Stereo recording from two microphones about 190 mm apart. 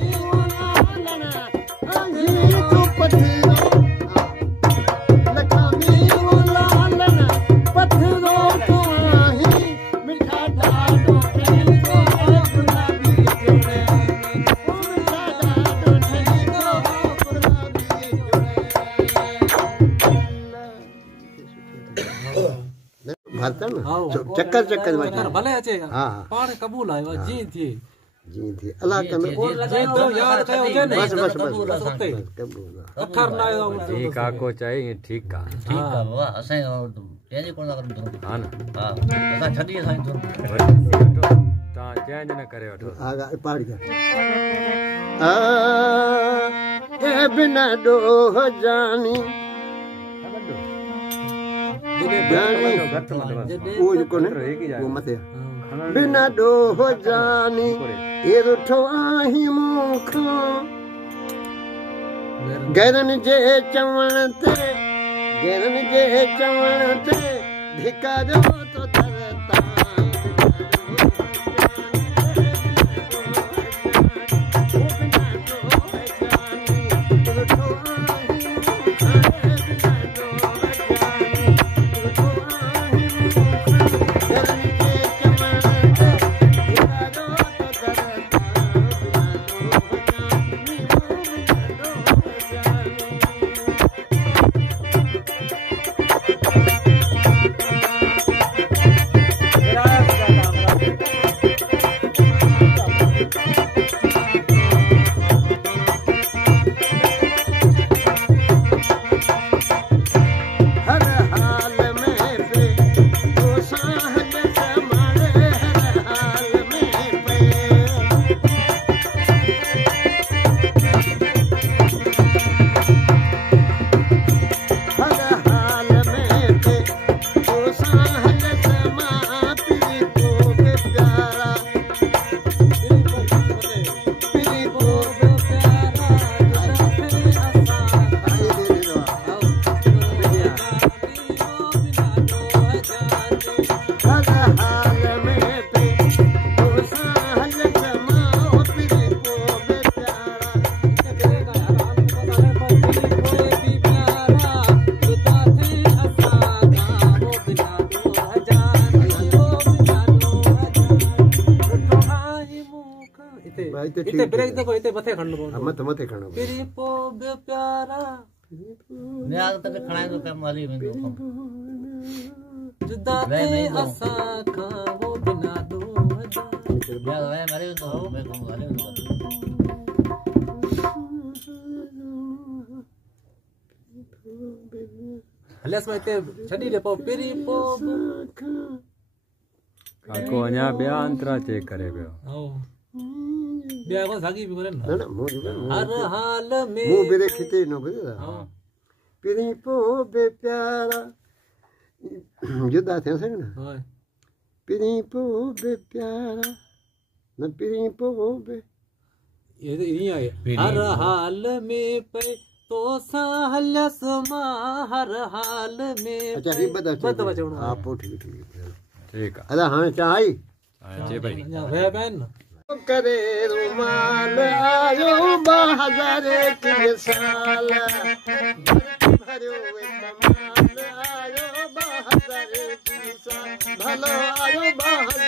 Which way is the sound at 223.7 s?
5° left (ahead or behind).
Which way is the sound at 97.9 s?
40° left (ahead or behind).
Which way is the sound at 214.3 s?
5° right (ahead or behind).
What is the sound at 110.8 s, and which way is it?
Music, 10° left (ahead or behind).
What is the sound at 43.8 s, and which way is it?
Speech, 50° left (ahead or behind).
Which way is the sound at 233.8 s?
5° right (ahead or behind).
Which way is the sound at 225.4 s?
5° left (ahead or behind).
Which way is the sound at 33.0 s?
30° right (ahead or behind).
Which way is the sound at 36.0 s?
55° right (ahead or behind).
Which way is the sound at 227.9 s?
45° left (ahead or behind).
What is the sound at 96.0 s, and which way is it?
Music, 40° left (ahead or behind).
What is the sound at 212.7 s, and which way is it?
Music, 30° right (ahead or behind).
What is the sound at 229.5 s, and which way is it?
Music, 50° left (ahead or behind).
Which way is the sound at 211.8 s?
25° right (ahead or behind).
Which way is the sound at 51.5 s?
40° left (ahead or behind).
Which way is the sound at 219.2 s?
20° left (ahead or behind).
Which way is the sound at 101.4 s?
45° left (ahead or behind).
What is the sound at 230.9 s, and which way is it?
Music, centre (ahead or behind).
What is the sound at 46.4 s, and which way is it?
Music, 40° left (ahead or behind).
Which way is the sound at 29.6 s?
35° right (ahead or behind).